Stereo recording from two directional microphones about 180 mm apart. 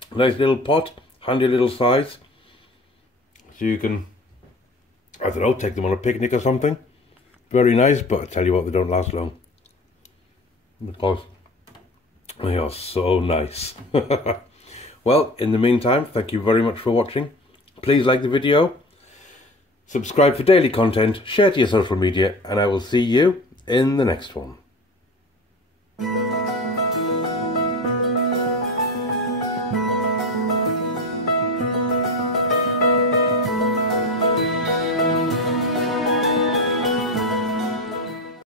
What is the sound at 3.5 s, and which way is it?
Speech, 50° left (ahead or behind).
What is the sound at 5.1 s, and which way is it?
Speech, 40° left (ahead or behind).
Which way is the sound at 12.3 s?
35° left (ahead or behind).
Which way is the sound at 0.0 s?
30° left (ahead or behind).